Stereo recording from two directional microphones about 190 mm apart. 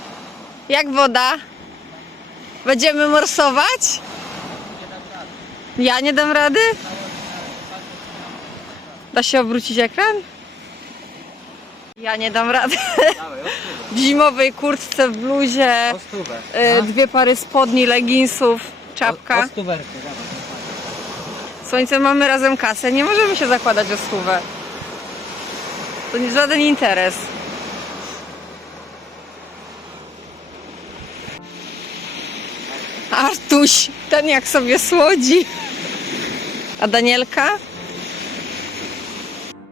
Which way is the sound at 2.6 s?
Centre (ahead or behind).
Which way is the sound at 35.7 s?
55° right (ahead or behind).